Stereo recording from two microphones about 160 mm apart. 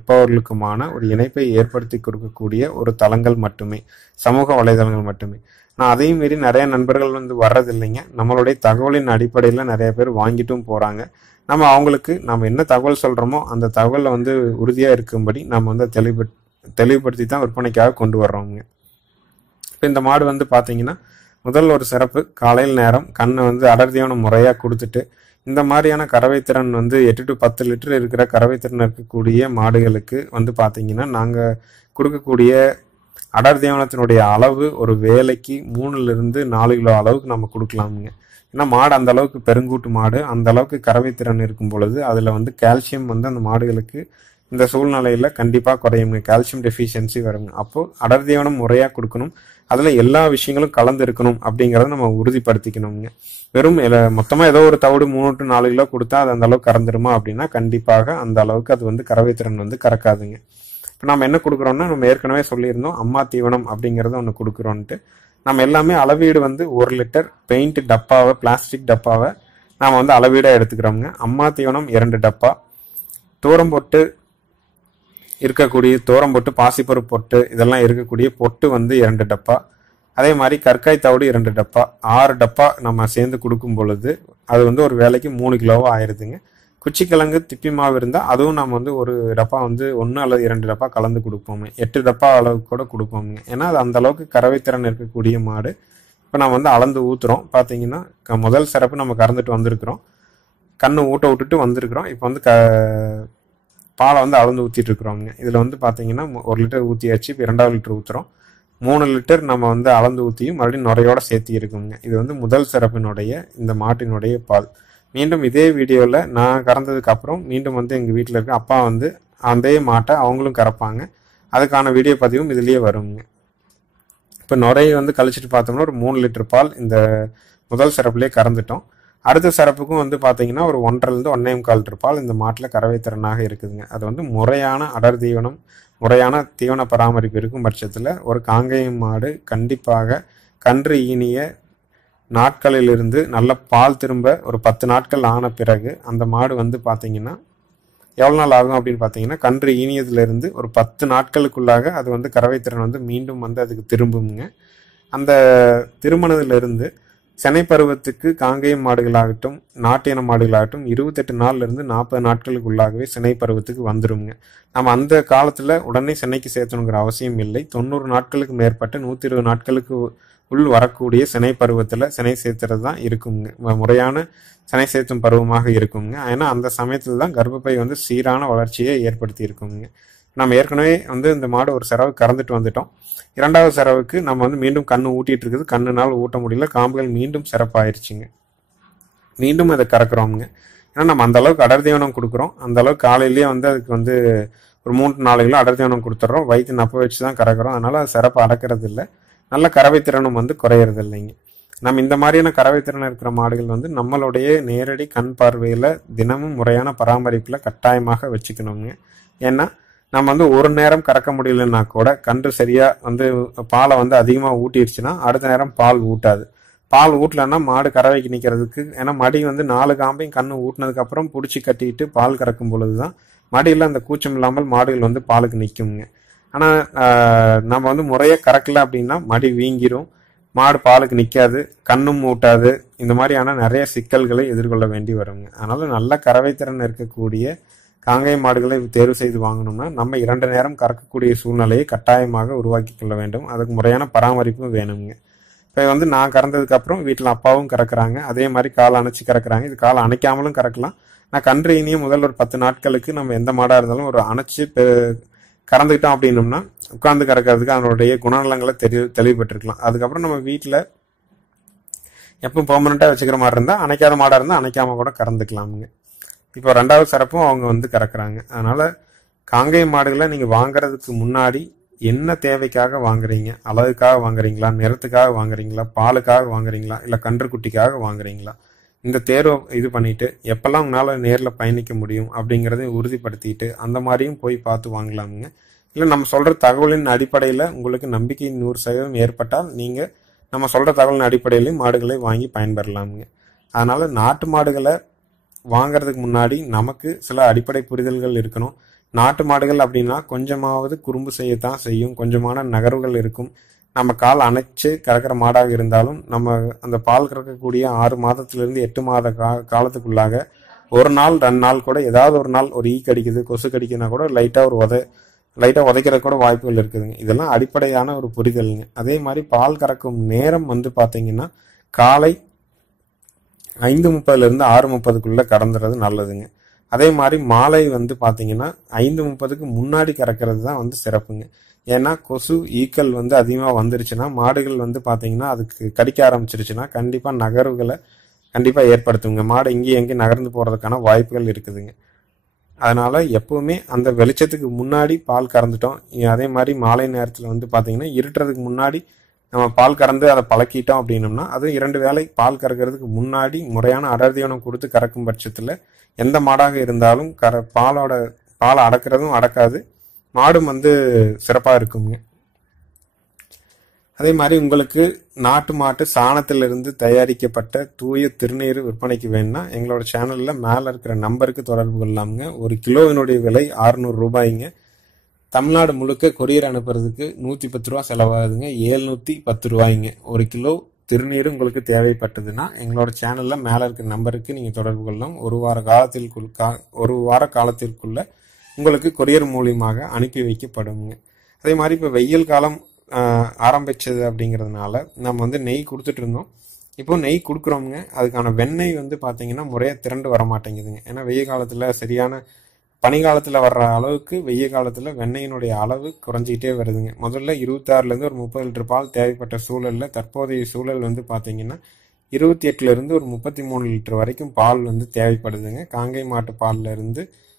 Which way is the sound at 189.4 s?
Centre (ahead or behind).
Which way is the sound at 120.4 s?
10° left (ahead or behind).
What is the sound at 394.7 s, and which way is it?
A man's voice, 10° left (ahead or behind).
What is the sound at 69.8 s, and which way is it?
A man's voice, 15° left (ahead or behind).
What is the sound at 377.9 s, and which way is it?
Speech, 45° left (ahead or behind).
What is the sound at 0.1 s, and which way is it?
A man's voice, 10° right (ahead or behind).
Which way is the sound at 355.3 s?
10° left (ahead or behind).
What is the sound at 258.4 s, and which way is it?
A man's voice, 15° left (ahead or behind).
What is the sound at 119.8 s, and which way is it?
Speech, 15° left (ahead or behind).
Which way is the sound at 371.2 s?
15° left (ahead or behind).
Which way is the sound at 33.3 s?
5° left (ahead or behind).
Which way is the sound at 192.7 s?
10° left (ahead or behind).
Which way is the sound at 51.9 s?
20° left (ahead or behind).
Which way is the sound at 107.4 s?
15° left (ahead or behind).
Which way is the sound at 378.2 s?
25° left (ahead or behind).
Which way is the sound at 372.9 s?
15° left (ahead or behind).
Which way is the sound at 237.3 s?
15° left (ahead or behind).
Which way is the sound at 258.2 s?
30° left (ahead or behind).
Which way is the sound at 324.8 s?
20° left (ahead or behind).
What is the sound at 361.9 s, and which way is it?
Speech, 35° left (ahead or behind).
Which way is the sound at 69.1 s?
20° left (ahead or behind).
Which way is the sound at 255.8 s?
20° left (ahead or behind).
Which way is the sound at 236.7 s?
30° left (ahead or behind).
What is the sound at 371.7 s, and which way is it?
Speech, 30° left (ahead or behind).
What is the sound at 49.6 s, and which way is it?
A man's voice, 5° left (ahead or behind).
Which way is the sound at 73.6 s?
20° left (ahead or behind).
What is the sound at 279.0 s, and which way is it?
A man's voice, 10° left (ahead or behind).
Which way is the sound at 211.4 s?
10° left (ahead or behind).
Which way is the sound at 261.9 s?
10° left (ahead or behind).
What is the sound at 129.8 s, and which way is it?
Speech, 10° left (ahead or behind).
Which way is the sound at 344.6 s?
15° left (ahead or behind).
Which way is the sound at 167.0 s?
Centre (ahead or behind).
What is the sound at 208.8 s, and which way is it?
A man's voice, 10° left (ahead or behind).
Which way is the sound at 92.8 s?
10° left (ahead or behind).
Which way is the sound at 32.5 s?
20° left (ahead or behind).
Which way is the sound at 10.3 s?
Centre (ahead or behind).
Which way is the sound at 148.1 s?
10° left (ahead or behind).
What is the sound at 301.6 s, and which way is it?
A man's voice, 15° left (ahead or behind).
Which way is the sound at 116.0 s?
5° left (ahead or behind).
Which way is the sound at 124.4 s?
5° left (ahead or behind).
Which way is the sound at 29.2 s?
Centre (ahead or behind).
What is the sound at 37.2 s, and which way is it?
Speech, 20° left (ahead or behind).